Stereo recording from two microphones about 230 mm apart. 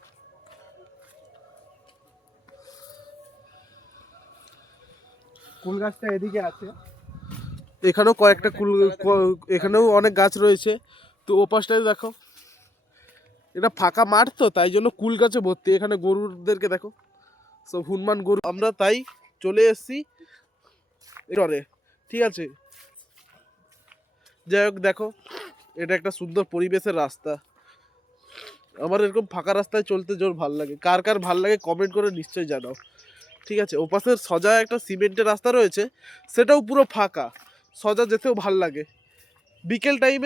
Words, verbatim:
কুল গাছটা এদিকে আছে, এখানেও কয়েকটা কুল, এখানেও অনেক গাছ রয়েছে। তো ও পাশটায় দেখো, এটা ফাঁকা মাঠ তো তাই জন্য কুল গাছে ভর্তি। এখানে গরুদেরকে দেখো, সব হনুমান গরু। আমরা তাই চলে এসেছি চরে, ঠিক আছে। যাই হোক দেখো, এটা একটা সুন্দর পরিবেশের রাস্তা। আমার এরকম ফাঁকা রাস্তায় চলতে জোর ভালো লাগে। কার কার ভালো লাগে কমেন্ট করে নিশ্চয়ই জানাও, ঠিক আছে। ওপাশের সোজা একটা সিমেন্টের রাস্তা রয়েছে, সেটাও পুরো ফাঁকা, সোজা যেতেও ভাল লাগে। বিকেল টাইমে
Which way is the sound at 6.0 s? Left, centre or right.
Centre.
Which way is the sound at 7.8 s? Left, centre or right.
Centre.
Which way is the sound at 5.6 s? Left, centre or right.
Centre.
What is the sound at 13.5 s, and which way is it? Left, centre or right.
Speech, centre.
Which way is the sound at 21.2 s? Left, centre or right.
Centre.